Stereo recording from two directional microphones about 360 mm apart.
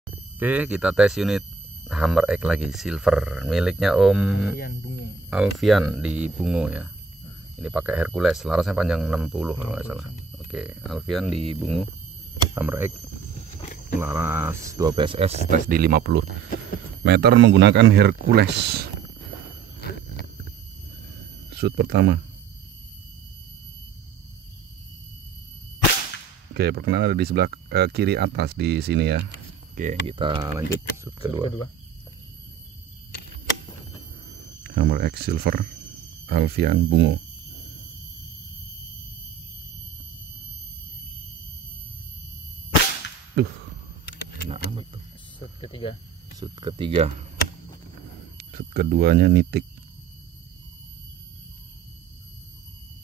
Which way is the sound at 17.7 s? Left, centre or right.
Right.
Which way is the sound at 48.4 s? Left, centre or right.
Right.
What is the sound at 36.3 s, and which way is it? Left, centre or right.
Speech, right.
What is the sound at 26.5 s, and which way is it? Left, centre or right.
Speech, right.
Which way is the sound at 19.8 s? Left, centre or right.
Left.